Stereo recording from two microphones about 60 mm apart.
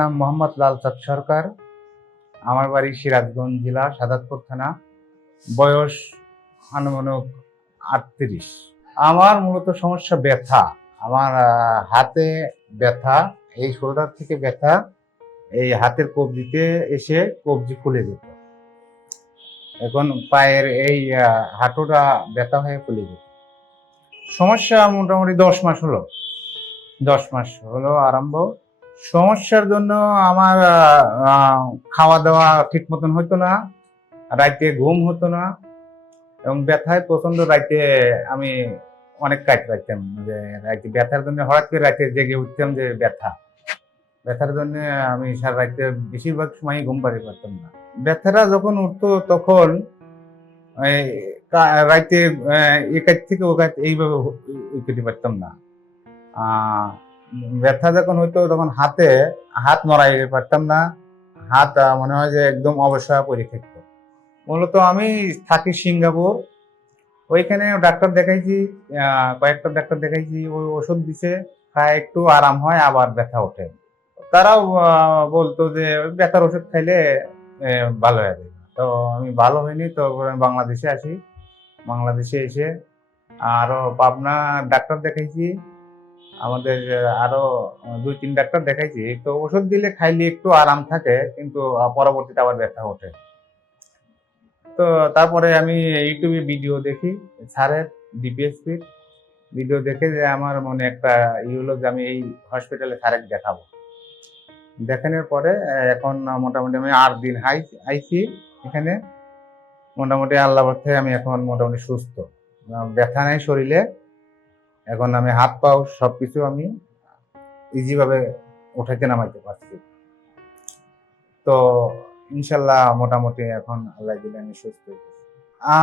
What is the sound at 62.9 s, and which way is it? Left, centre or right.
A man's voice, right.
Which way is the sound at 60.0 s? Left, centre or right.
Right.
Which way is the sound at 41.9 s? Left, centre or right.
Right.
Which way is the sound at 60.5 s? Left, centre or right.
Right.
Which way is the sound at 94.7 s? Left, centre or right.
Right.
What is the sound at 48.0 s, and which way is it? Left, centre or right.
A man's voice, right.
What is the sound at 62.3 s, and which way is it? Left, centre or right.
Speech, right.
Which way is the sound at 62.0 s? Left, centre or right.
Right.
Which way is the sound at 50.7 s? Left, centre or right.
Right.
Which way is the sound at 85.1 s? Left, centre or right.
Right.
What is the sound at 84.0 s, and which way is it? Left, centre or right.
A man's voice, right.